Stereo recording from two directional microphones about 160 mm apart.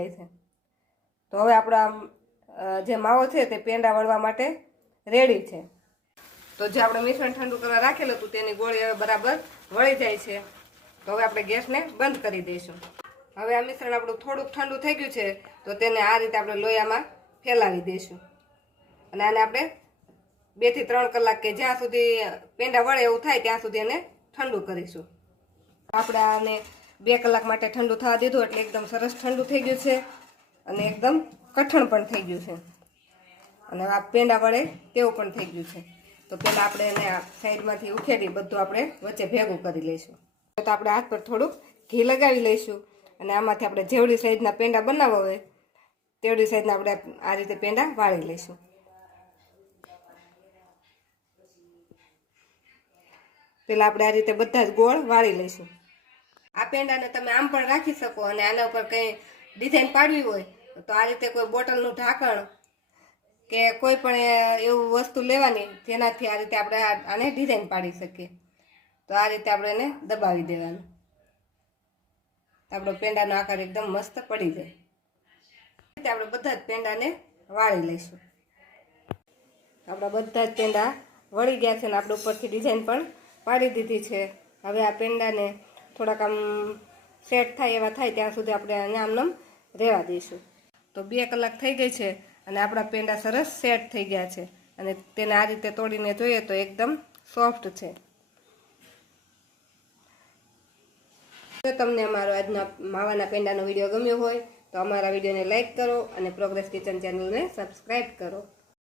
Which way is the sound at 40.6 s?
35° left (ahead or behind).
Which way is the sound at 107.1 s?
15° left (ahead or behind).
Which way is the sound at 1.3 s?
15° left (ahead or behind).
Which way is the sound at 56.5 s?
45° left (ahead or behind).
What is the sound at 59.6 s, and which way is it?
A woman's voice, 45° left (ahead or behind).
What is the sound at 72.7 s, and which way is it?
Speech, 35° left (ahead or behind).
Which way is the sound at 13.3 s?
Centre (ahead or behind).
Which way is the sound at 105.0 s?
45° left (ahead or behind).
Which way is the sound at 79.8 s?
30° left (ahead or behind).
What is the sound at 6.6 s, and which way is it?
Speech, 25° left (ahead or behind).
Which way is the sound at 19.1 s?
5° right (ahead or behind).